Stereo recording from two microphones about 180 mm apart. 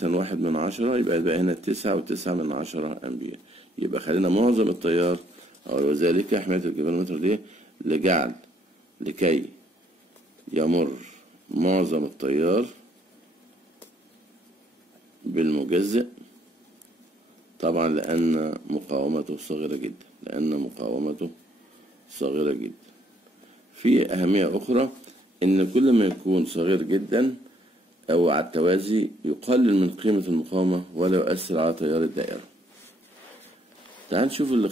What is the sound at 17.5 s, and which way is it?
Speech, 40° right (ahead or behind).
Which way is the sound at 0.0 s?
35° right (ahead or behind).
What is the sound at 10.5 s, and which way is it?
Speech, 45° right (ahead or behind).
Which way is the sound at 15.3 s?
45° right (ahead or behind).